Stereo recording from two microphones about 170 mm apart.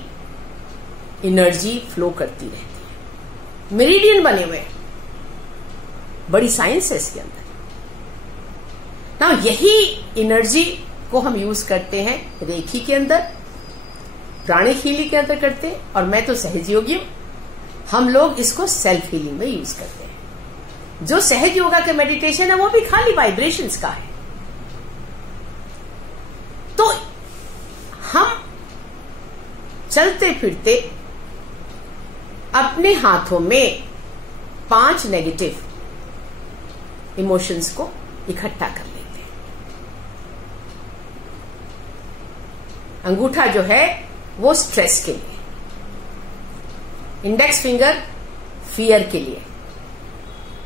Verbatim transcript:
Energy flow करती रहती है। मेरिडियन बने हुए, बड़ी साइंस है इसके अंदर ना। यही एनर्जी को हम यूज करते हैं रेखी के अंदर, प्राणिक हीलिंग के अंदर करते हैं, और मैं तो सहज-योगी हूं, हम लोग इसको सेल्फ हीलिंग में यूज करते हैं। जो सहज योगा का मेडिटेशन है वो भी खाली वाइब्रेशंस का है। तो हम चलते फिरते अपने हाथों में पांच नेगेटिव इमोशंस को इकट्ठा कर लेते हैं। अंगूठा जो है वो स्ट्रेस के लिए, इंडेक्स फिंगर फियर के लिए,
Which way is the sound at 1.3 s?
15° right (ahead or behind).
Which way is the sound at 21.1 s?
15° right (ahead or behind).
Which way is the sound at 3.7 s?
10° right (ahead or behind).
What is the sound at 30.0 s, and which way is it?
A woman's voice, 15° right (ahead or behind).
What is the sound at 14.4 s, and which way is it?
A woman's voice, 15° right (ahead or behind).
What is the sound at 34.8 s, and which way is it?
A woman's voice, 15° right (ahead or behind).